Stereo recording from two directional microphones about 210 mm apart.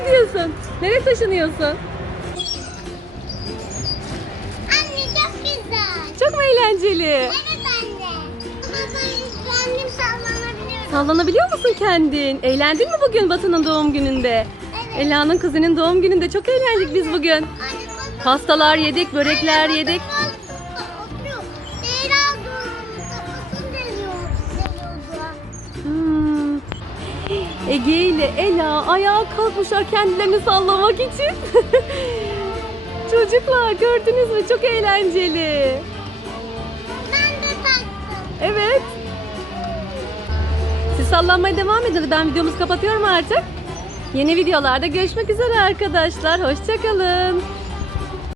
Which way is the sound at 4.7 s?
15° right (ahead or behind).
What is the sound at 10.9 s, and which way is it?
A woman's voice, centre (ahead or behind).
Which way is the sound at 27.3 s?
5° right (ahead or behind).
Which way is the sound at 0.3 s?
5° right (ahead or behind).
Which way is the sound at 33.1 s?
10° right (ahead or behind).